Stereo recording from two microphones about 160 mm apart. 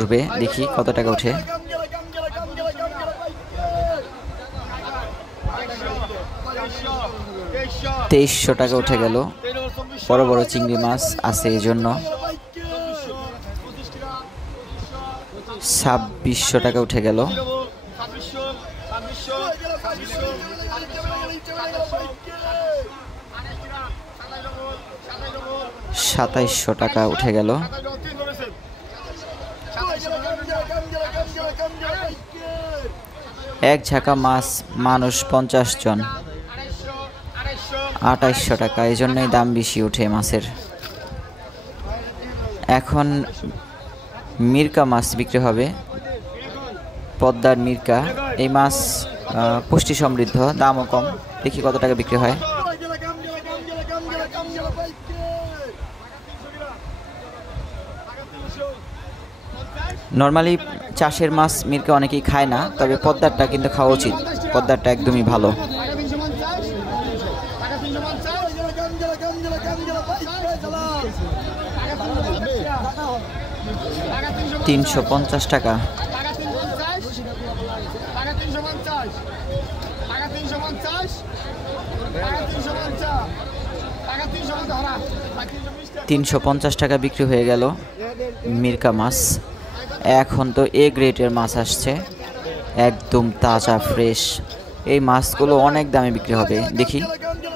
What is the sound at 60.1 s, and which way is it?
Speech, centre (ahead or behind).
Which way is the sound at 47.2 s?
Centre (ahead or behind).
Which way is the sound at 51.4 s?
Centre (ahead or behind).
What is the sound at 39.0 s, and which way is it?
A man's voice, centre (ahead or behind).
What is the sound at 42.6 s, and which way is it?
Speech, centre (ahead or behind).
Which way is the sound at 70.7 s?
Centre (ahead or behind).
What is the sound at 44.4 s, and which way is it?
A man's voice, centre (ahead or behind).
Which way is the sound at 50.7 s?
20° left (ahead or behind).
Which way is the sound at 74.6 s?
Centre (ahead or behind).